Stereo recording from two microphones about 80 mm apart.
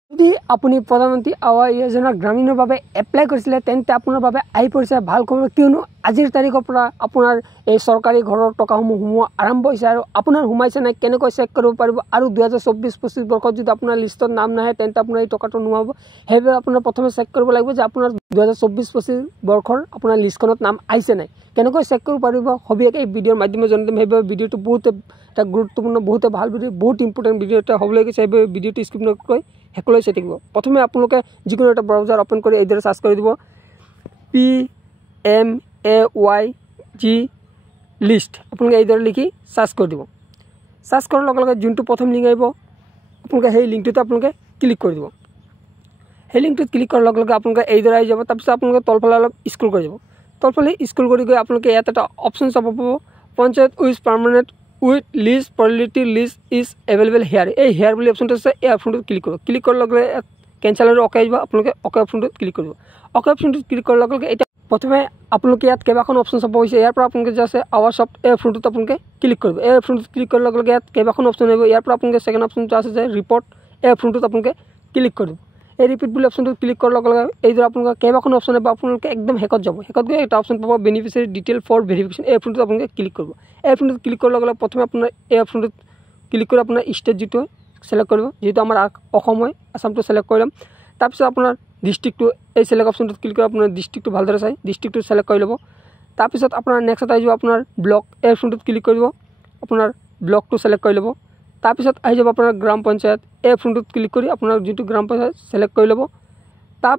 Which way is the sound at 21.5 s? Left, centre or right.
Right.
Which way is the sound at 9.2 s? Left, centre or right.
Right.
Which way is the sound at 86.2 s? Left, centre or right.
Centre.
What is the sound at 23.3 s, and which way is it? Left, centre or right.
A man's voice, right.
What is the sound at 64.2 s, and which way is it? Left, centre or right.
Speech, centre.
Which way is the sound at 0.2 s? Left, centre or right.
Right.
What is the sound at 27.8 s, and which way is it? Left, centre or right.
A woman's voice, right.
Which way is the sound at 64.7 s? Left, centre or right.
Right.